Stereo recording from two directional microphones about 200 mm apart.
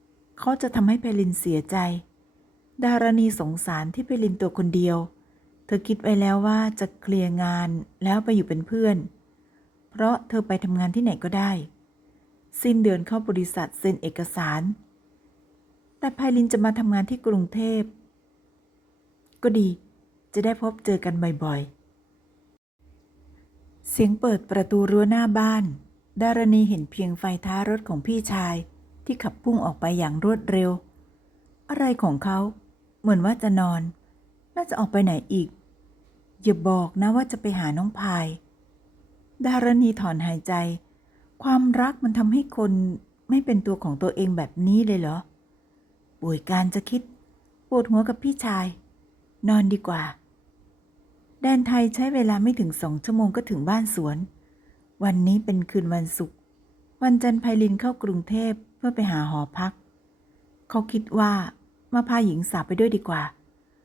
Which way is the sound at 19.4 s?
10° left (ahead or behind).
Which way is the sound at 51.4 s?
10° left (ahead or behind).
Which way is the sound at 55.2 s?
10° left (ahead or behind).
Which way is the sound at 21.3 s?
10° left (ahead or behind).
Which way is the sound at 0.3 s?
5° left (ahead or behind).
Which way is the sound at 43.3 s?
10° left (ahead or behind).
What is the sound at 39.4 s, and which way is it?
A woman's voice, 5° left (ahead or behind).